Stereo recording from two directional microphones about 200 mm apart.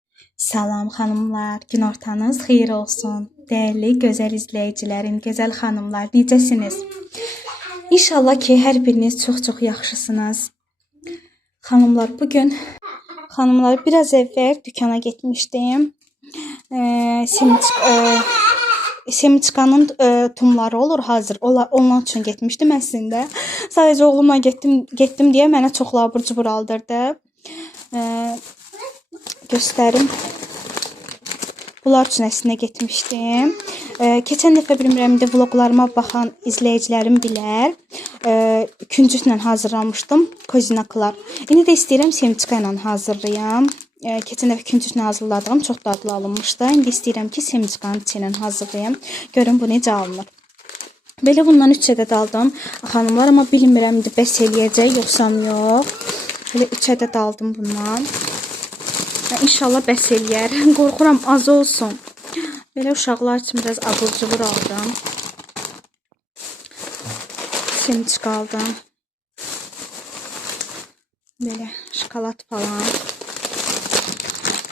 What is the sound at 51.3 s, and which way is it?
Speech, 15° left (ahead or behind).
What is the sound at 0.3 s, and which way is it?
A woman's voice, 15° left (ahead or behind).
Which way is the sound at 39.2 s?
10° left (ahead or behind).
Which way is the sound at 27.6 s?
10° left (ahead or behind).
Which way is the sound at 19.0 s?
15° left (ahead or behind).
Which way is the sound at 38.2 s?
10° left (ahead or behind).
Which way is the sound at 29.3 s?
15° left (ahead or behind).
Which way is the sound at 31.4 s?
15° left (ahead or behind).